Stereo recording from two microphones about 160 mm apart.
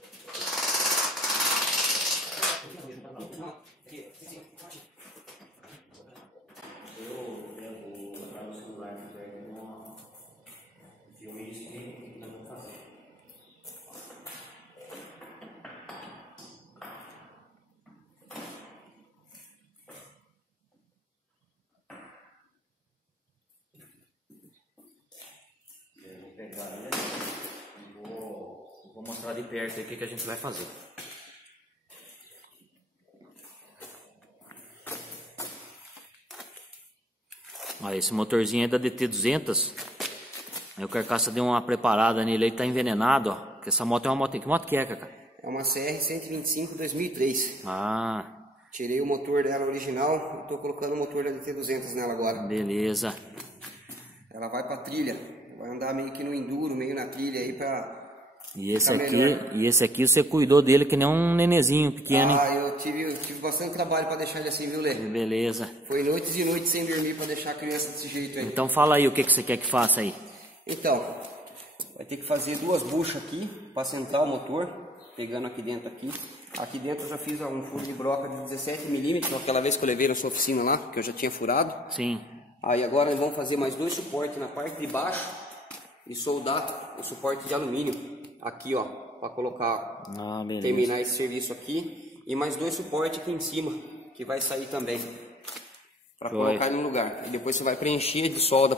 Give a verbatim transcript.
Vou mostrar de perto aqui que a gente vai fazer. Olha, esse motorzinho é da D T duzentos. Aí o Carcaça deu uma preparada nele aí, tá envenenado, ó. Porque essa moto é uma moto. Que moto que é, Cacá? É uma C R cento e vinte e cinco dois mil e três. Ah. Tirei o motor dela original e tô colocando o motor da D T duzentos nela agora. Beleza. Ela vai pra trilha. Vai andar meio que no enduro, meio na trilha aí pra... E esse aqui, e esse aqui você cuidou dele que nem um nenezinho pequeno, ah, hein? eu tive, eu tive bastante trabalho para deixar ele assim, viu, Lê? Beleza. Foi noites e noites sem dormir para deixar a criança desse jeito aí. Então fala aí o que, que você quer que faça aí. Então, vai ter que fazer duas buchas aqui para sentar o motor, pegando aqui dentro aqui. Aqui dentro eu já fiz ó, um furo de broca de dezessete milímetros, aquela vez que eu levei na sua oficina lá, que eu já tinha furado. Sim. Aí agora nós vamos fazer mais dois suportes na parte de baixo e soldar o suporte de alumínio. Aqui, ó, para colocar, ah, terminar esse serviço aqui. E mais dois suportes aqui em cima, que vai sair também, para colocar no lugar. E depois você vai preencher de solda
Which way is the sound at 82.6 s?
40° left (ahead or behind).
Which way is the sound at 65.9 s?
60° right (ahead or behind).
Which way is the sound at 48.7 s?
55° right (ahead or behind).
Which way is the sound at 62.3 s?
60° right (ahead or behind).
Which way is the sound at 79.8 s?
60° left (ahead or behind).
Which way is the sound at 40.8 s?
5° right (ahead or behind).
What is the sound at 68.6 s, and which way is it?
A man's voice, 10° right (ahead or behind).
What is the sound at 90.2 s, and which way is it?
Speech, 25° left (ahead or behind).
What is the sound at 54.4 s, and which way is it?
A man's voice, 70° right (ahead or behind).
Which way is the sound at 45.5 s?
70° right (ahead or behind).